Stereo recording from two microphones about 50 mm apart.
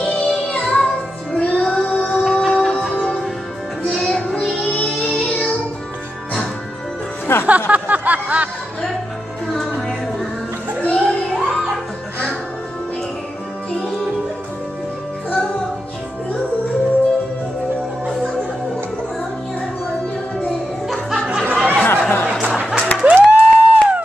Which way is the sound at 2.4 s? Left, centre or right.
Centre.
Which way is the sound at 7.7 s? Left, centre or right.
Right.